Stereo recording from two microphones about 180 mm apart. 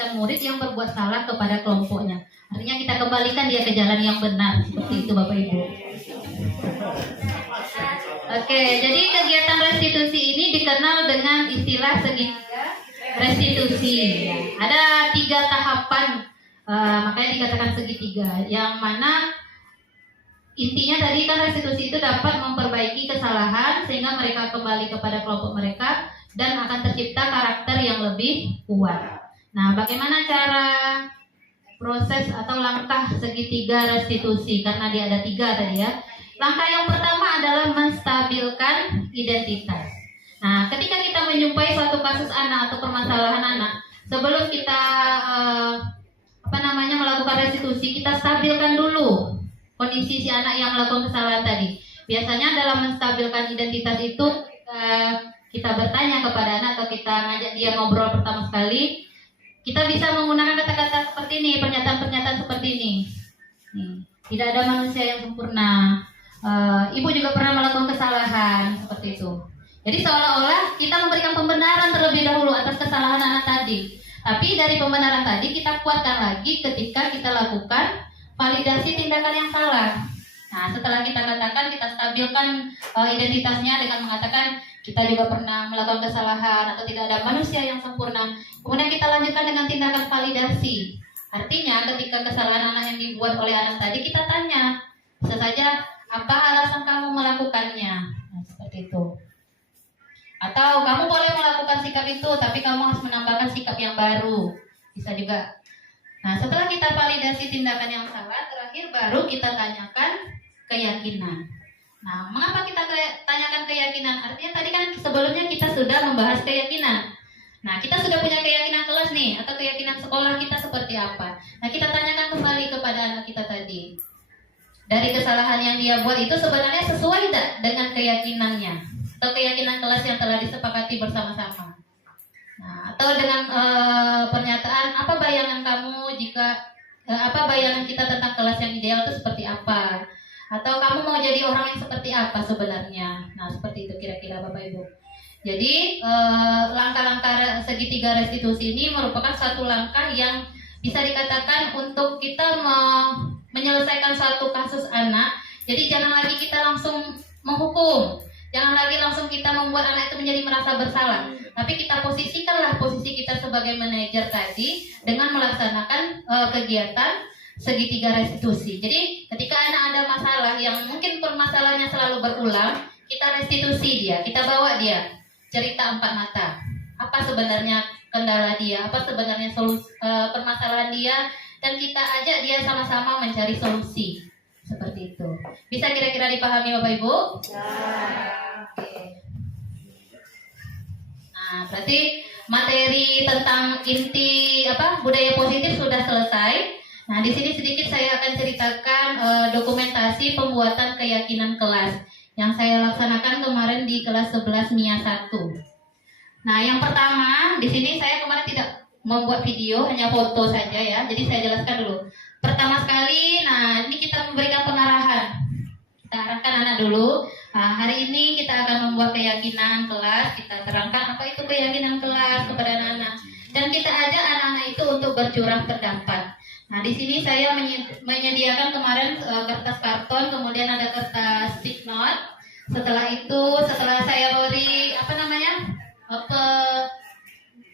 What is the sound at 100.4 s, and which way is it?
A woman's voice, 35° left (ahead or behind).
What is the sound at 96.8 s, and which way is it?
A woman's voice, 35° left (ahead or behind).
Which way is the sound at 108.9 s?
40° left (ahead or behind).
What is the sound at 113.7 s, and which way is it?
A woman's voice, 40° left (ahead or behind).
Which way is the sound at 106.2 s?
40° left (ahead or behind).